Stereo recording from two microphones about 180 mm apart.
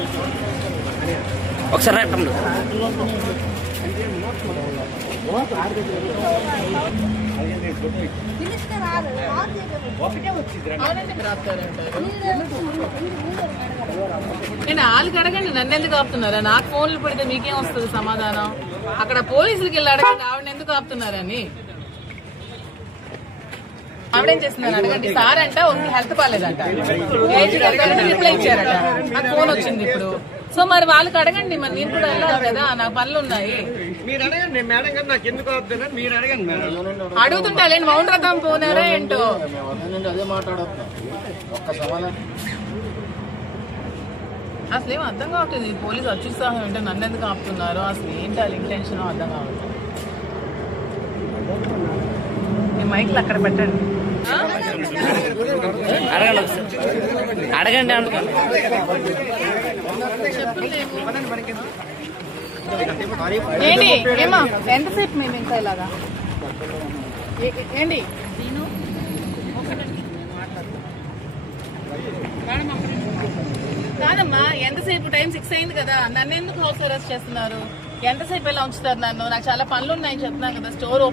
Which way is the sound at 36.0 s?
25° left (ahead or behind).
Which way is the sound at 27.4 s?
Centre (ahead or behind).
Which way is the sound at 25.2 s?
30° left (ahead or behind).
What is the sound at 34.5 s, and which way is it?
Speech, 30° left (ahead or behind).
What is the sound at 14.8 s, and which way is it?
A woman's voice, 30° left (ahead or behind).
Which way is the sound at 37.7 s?
Centre (ahead or behind).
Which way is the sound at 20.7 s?
30° left (ahead or behind).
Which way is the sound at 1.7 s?
Centre (ahead or behind).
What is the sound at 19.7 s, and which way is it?
Speech, 5° left (ahead or behind).